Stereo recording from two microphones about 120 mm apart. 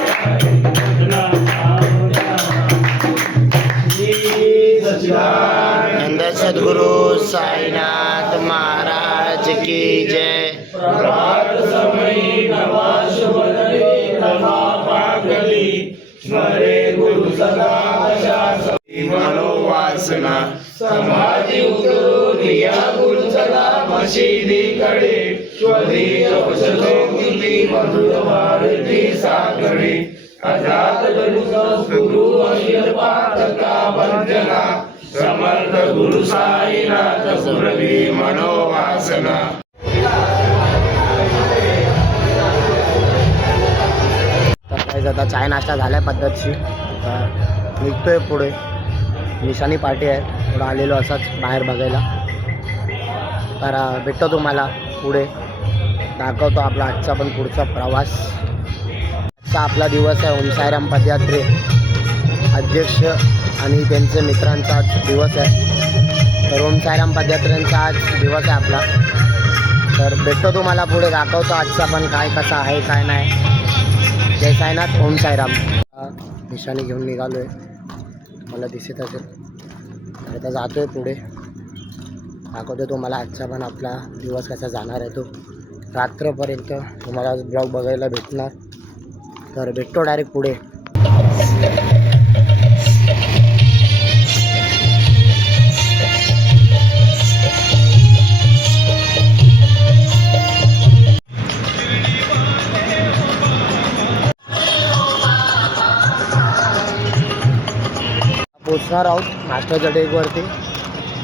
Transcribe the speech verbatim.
नंद सद्गुरु साईनाथ महाराज की जय। प्रभात समय नवाश बदले प्रभा पागली स्मरे गुरु सदा मनोवासना समाधी उतरून या गुरु सदा मशिदीकडे स्वधीय औषधो किती मधुर भारती साकडे अजात गुरु अहिरपातका वंदना समर्थ गुरु साईनाथ सुरभी मनोवासना। आता चाय नाश्ता झाल्या पद्धतशी निघतोय पुढे। निशाणी पार्टी आहे, थोडं आलेलो असाच बाहेर बघायला। तर भेटतो तुम्हाला पुढे, दाखवतो आपला आजचा पण पुढचा प्रवास। आजचा आपला दिवस आहे ओम साईराम पदयात्रे अध्यक्ष आणि त्यांचे मित्रांचा आज दिवस आहे। तर ओम साईराम पदयात्रेंचा आज दिवस आहे आपला। तर भेटतो तुम्हाला पुढे, दाखवतो आजचा पण काय कसा आहे काय नाही। जय साईनाथ, ओम साईराम। निशाणी घेऊन निघालो आहे, मला दिसत असेल। तर आता जातो आहे पुढे, दाखवतो तुम्हाला आजचा पण आपला दिवस कसा जाणार आहे तो। रात्रपर्यंत तुम्हाला आज ब्लॉग बघायला भेटणार। तर भेटतो डायरेक्ट पुढे। पोचणार आहोत मास्टर टेकवरती।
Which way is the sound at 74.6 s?
10° left (ahead or behind).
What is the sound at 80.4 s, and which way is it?
Speech, 5° left (ahead or behind).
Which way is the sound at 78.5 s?
15° left (ahead or behind).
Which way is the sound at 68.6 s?
20° right (ahead or behind).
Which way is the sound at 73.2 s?
25° right (ahead or behind).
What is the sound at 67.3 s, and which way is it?
Speech, 20° right (ahead or behind).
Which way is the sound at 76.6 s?
15° left (ahead or behind).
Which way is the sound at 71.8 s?
20° left (ahead or behind).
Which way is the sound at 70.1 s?
25° right (ahead or behind).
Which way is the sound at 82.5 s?
10° left (ahead or behind).